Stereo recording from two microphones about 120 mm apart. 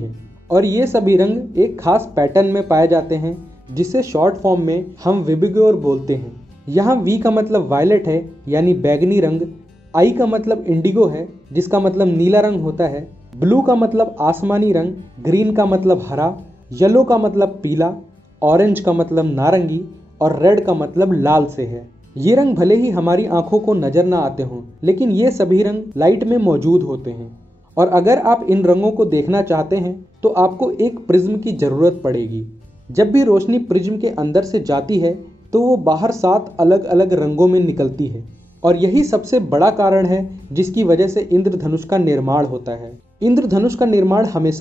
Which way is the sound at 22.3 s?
25° right (ahead or behind).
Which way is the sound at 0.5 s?
25° right (ahead or behind).